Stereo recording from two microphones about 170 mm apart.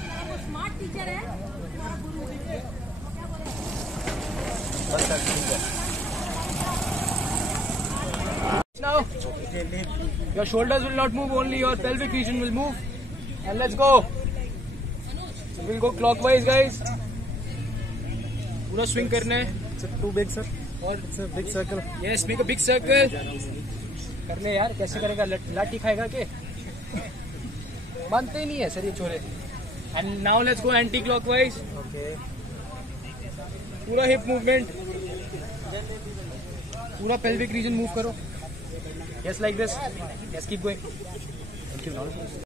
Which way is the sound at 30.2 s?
60° right (ahead or behind).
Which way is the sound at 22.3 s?
80° right.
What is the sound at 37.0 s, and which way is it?
Speech, 50° right (ahead or behind).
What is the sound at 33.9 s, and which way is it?
Speech, 70° right (ahead or behind).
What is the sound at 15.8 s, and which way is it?
A man's voice, 10° right (ahead or behind).